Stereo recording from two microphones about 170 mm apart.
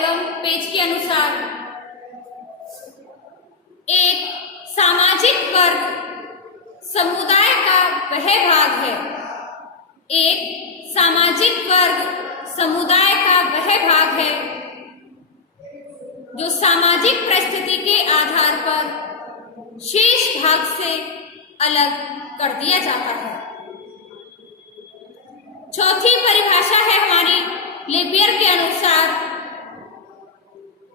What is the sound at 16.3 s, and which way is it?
A woman's voice, 40° left (ahead or behind).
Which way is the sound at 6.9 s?
40° left (ahead or behind).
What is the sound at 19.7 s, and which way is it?
A woman's voice, 40° left (ahead or behind).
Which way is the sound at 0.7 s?
30° left (ahead or behind).